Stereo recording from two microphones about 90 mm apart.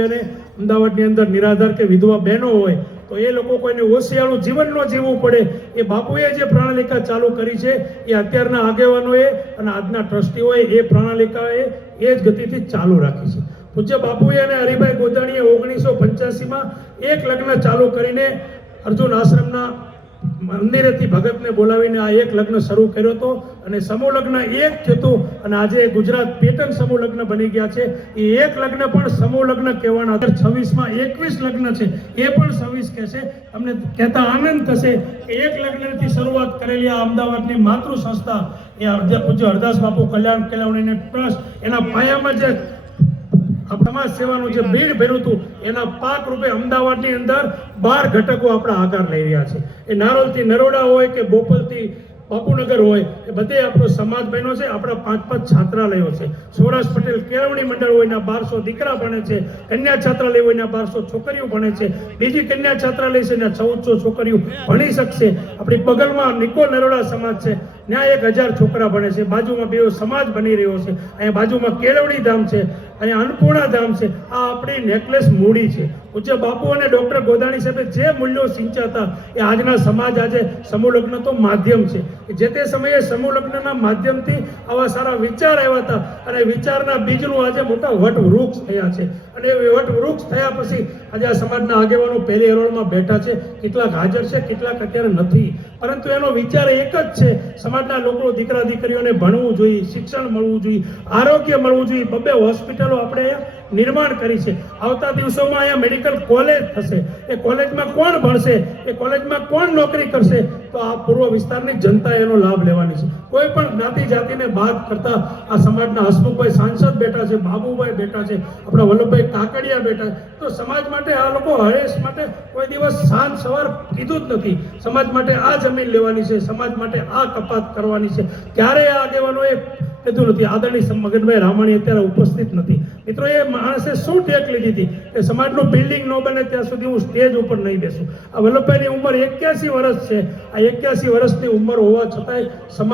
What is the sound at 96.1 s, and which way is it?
Speech, 55° right (ahead or behind).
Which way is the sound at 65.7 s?
40° left (ahead or behind).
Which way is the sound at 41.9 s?
60° right (ahead or behind).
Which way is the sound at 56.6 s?
35° left (ahead or behind).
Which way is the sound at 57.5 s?
50° right (ahead or behind).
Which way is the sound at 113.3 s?
50° right (ahead or behind).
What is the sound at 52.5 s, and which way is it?
A man's voice, 60° right (ahead or behind).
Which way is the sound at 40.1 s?
55° right (ahead or behind).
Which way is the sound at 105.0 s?
55° right (ahead or behind).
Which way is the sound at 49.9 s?
45° right (ahead or behind).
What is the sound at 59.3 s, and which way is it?
A man's voice, 45° right (ahead or behind).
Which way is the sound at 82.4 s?
50° right (ahead or behind).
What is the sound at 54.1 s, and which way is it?
A man's voice, 45° right (ahead or behind).